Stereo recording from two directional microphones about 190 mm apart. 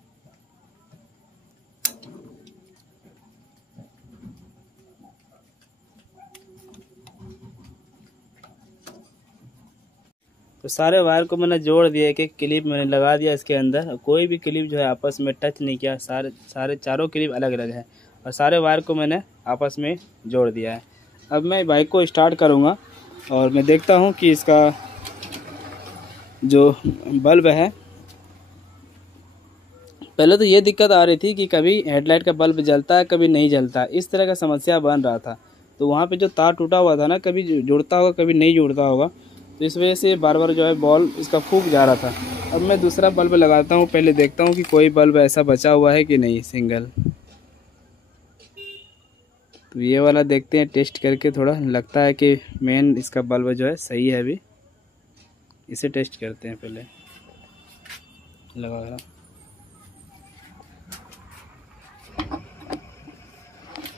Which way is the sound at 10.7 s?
15° left (ahead or behind).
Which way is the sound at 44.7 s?
35° left (ahead or behind).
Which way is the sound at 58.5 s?
35° left (ahead or behind).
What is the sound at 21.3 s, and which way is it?
Speech, 20° left (ahead or behind).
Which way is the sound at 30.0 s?
20° left (ahead or behind).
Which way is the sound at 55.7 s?
15° left (ahead or behind).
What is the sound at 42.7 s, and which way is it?
Speech, 40° left (ahead or behind).